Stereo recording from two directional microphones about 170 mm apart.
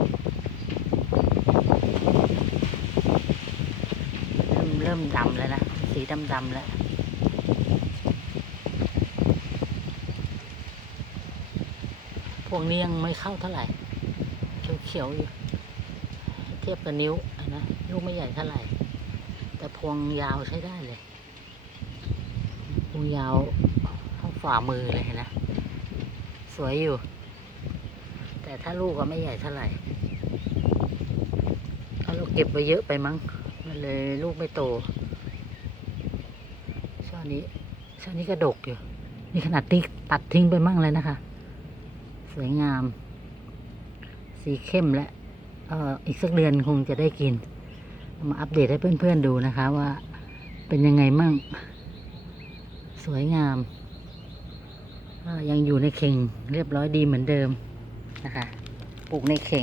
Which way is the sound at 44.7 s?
10° right (ahead or behind).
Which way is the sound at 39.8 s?
10° right (ahead or behind).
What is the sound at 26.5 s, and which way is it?
Speech, 15° right (ahead or behind).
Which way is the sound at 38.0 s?
10° right (ahead or behind).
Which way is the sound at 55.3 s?
15° right (ahead or behind).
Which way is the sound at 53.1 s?
20° right (ahead or behind).